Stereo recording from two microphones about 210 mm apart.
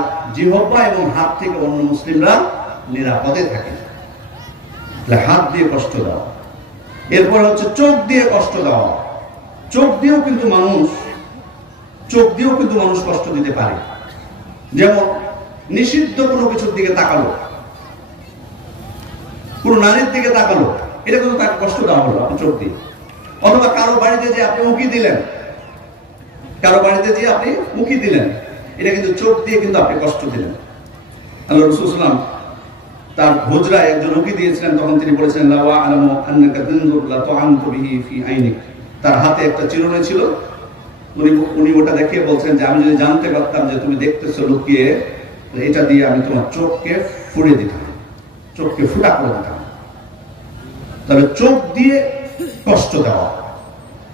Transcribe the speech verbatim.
জিহ্বা এবং হাত থেকে অন্য মুসলিমরা নিরাপদে থাকে। হাত দিয়ে কষ্ট দেওয়া, এরপর হচ্ছে চোখ দিয়ে কষ্ট দেওয়া। চোখ দিয়েও কিন্তু মানুষ চোখ দিয়েও কিন্তু মানুষ কষ্ট দিতে পারে। যেমন নিষিদ্ধ কোনো কিছুর দিকে তাকালো, কোন নারীর দিকে তাকালো, এটা কিন্তু তাকে কষ্ট দেওয়া হলো আপনি চোখ দিয়ে। অথবা কারো বাড়িতে যে আপনি উকি দিলেন, কারো বাড়িতে যে আপনি উকি দিলেন, এটা কিন্তু চোখ দিয়ে কিন্তু আপনি কষ্ট দিলেন। আল্লাহ রাসূল সাল্লাল্লাহু আলাইহি ওয়াসাল্লাম তার হুজরায় একজন উকি দিয়েছিলেন, তখন তিনি বলেছেন লা আ'লামু আন্নাকা তানজুর লা তু'আনতু বিহি ফি আইনিক। তার হাতে একটা চিরুনি ছিল, উনি উনি ওটা দেখে বলছেন যে আমি যদি জানতে পারতাম যে তুমি দেখতেছো লুকিয়ে, এটা দিয়ে আমি তোমার চোখকে ফুড়ে দিতাম, চোখকে ফুটা করে দিতাম। তবে চোখ দিয়ে কষ্ট দেওয়া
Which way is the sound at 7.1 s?
45° right (ahead or behind).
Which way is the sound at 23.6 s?
45° right (ahead or behind).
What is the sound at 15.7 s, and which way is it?
A man's voice, 45° right (ahead or behind).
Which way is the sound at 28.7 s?
45° right (ahead or behind).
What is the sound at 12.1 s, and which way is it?
A man's voice, 45° right (ahead or behind).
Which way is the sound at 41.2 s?
45° right (ahead or behind).